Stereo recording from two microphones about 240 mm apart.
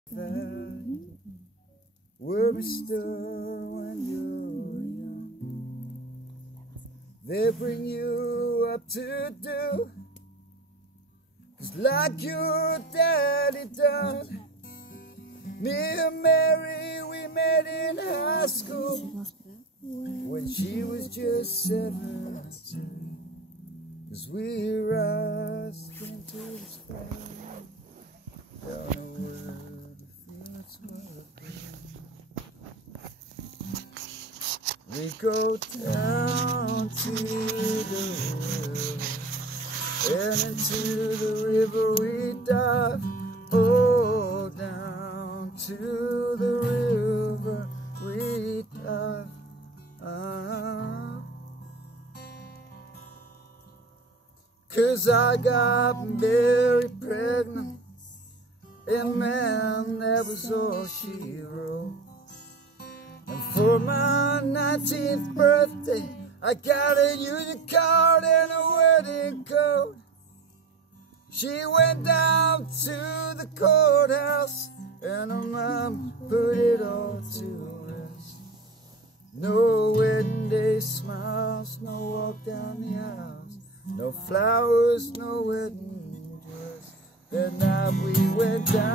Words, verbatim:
Worries stir when you're young. They bring you up to do just like your daddy done. Me and Mary, we met in high school when she was just seventeen. Cause we rise into the sky. Don't know where the feeling's gonna be. We go down to the river, and into the river we dive. Oh, down to the river we dive. Ah. Cause I got Mary pregnant, and man, that was all she wrote. And for my nineteenth birthday, I got a union card and a wedding coat. She went down to the courthouse, and her mom put it all to rest. No wedding day smiles, no walk down the aisles, no flowers, no wedding dress. That night we went down.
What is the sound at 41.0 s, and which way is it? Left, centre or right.
Music, left.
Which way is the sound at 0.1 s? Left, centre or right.
Left.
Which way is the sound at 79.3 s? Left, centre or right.
Left.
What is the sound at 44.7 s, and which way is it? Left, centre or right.
Music, left.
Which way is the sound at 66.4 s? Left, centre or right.
Left.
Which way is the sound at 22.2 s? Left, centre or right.
Left.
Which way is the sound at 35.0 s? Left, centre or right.
Left.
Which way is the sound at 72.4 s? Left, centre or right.
Left.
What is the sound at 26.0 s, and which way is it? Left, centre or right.
Music, centre.